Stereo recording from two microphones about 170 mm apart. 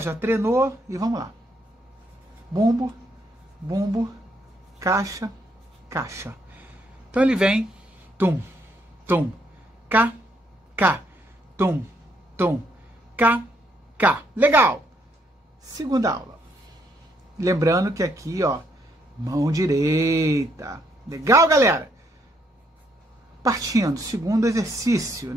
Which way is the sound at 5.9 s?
15° right (ahead or behind).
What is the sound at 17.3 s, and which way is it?
Speech, 20° right (ahead or behind).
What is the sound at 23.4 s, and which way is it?
Speech, 20° right (ahead or behind).